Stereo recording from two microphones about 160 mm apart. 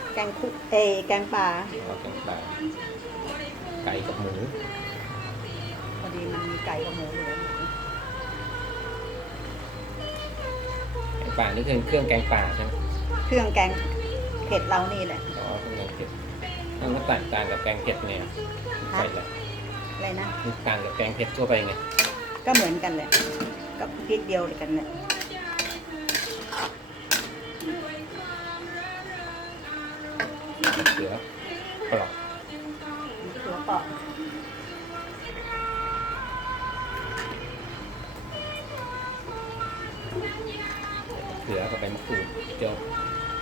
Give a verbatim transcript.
แกงคุกเอแกงปลาแกงปลาไก่กับหมูพอดีมันมีไก่กับหมูเหลือแกงป่านี่คือเครื่องแกงป่าใช่ไหมเครื่องแกงเผ็ดเรานี่แหละอ๋อเครื่องแกงเผ็ดนั่นมันต่างต่างกับแกงเผ็ดเนี่ยใช่เลยอะไรนะมันต่างกับแกงเผ็ดทั่วไปไงก็เหมือนกันเลยกับพริกเดียวกันเนี่ยเสือปลอกเสือปลอกเสือกับใบมะกรูดเจียว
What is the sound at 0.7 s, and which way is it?
A woman's voice, 10° left (ahead or behind).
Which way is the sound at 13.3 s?
5° left (ahead or behind).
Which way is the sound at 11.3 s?
40° right (ahead or behind).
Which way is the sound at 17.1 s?
35° right (ahead or behind).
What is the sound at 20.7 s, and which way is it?
Speech, 40° right (ahead or behind).